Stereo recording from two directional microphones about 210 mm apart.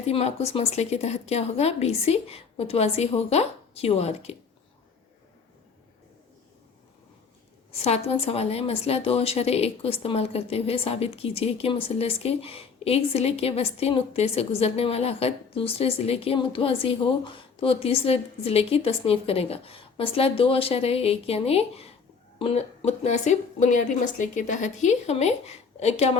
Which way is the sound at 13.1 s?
30° left (ahead or behind).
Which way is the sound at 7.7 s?
30° left (ahead or behind).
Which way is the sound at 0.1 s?
30° left (ahead or behind).